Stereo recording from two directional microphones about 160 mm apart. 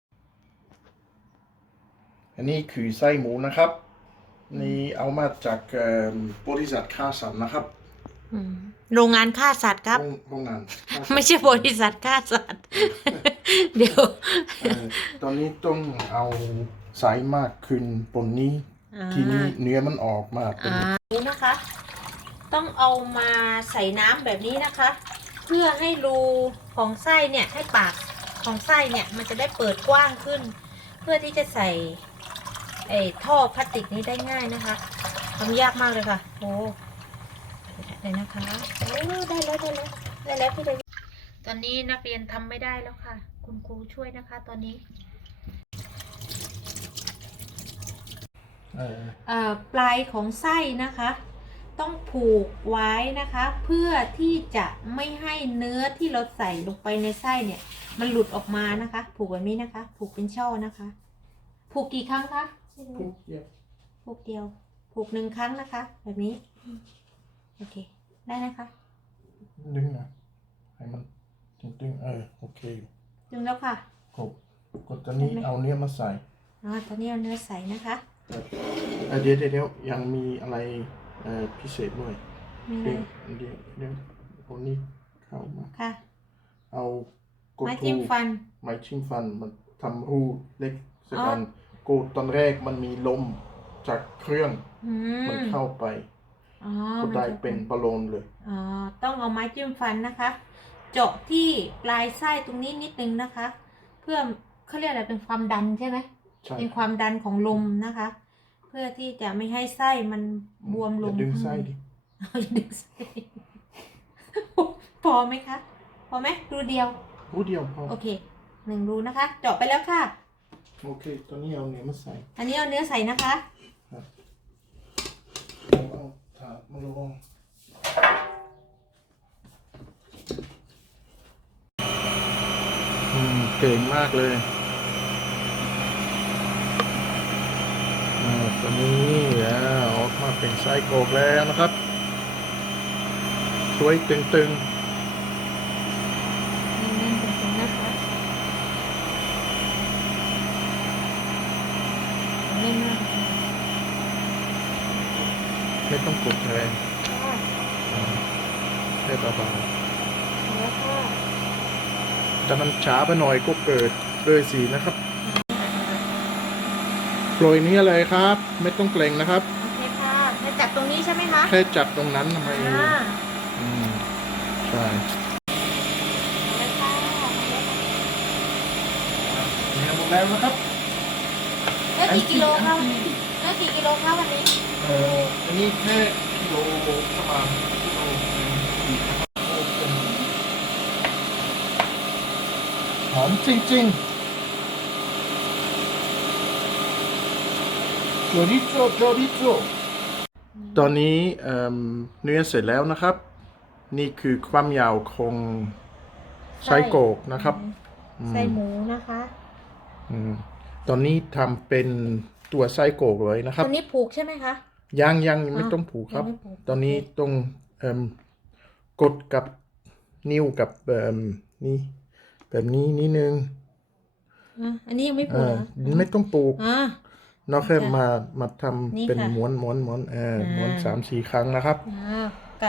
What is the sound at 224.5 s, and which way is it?
A woman's voice, 35° left (ahead or behind).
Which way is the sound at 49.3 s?
5° left (ahead or behind).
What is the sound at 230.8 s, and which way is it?
Speech, 10° left (ahead or behind).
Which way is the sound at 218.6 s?
5° left (ahead or behind).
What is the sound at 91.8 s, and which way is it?
Speech, centre (ahead or behind).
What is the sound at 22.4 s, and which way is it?
Speech, 30° left (ahead or behind).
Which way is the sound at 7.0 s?
20° left (ahead or behind).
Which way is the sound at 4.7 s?
5° right (ahead or behind).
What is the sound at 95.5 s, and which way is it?
Speech, 5° right (ahead or behind).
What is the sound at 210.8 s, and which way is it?
Speech, 5° left (ahead or behind).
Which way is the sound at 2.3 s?
5° right (ahead or behind).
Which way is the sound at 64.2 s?
Centre (ahead or behind).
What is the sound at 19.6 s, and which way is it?
Speech, 10° right (ahead or behind).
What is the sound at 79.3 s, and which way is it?
Speech, centre (ahead or behind).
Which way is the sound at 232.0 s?
30° left (ahead or behind).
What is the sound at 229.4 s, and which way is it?
Speech, 15° left (ahead or behind).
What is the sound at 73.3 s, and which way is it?
A woman's voice, 10° left (ahead or behind).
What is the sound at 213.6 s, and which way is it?
Speech, 15° left (ahead or behind).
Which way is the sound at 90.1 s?
10° left (ahead or behind).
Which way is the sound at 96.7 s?
10° left (ahead or behind).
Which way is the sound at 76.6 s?
Centre (ahead or behind).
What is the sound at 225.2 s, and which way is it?
Speech, 25° left (ahead or behind).